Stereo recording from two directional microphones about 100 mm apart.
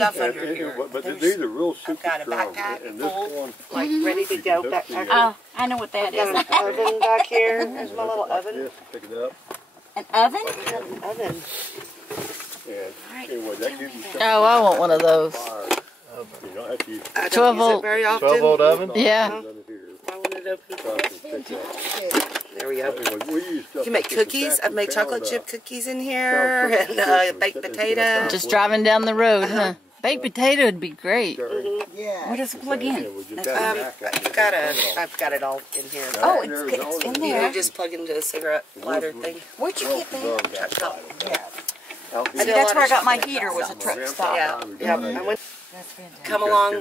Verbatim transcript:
stuff yeah, under here. But There's, these are real super I've got a backpack and this full, one, like mm-hmm. ready to go. Back, the, oh, I know what that I've is. I've got an oven back here. There's my little oven. This, pick it up. An oven? An oven. Yeah. Anyway, that gives you oh, I want one of those. You don't have to use I don't twelve use volt. It very often. twelve volt oven? Yeah. Uh-huh. I want it open. There we go. You can make cookies. I've made chocolate chip cookies in here and uh, baked potato. Just driving down the road, huh? Baked potato would be great. Mm-hmm. Yeah. What does it plug in? Um, I've got a, I've got it all in here. Oh, it's, it's in there. You just plug into a cigarette lighter thing. Where'd you get that? Truck stop. Yeah. See, that's where I got my heater. Was a truck stop. Yeah. Yeah. I went. That's fantastic. Come along.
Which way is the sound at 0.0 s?
10° left (ahead or behind).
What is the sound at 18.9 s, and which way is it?
Speech, centre (ahead or behind).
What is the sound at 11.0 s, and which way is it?
Speech, centre (ahead or behind).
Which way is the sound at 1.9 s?
Centre (ahead or behind).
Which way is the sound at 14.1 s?
Centre (ahead or behind).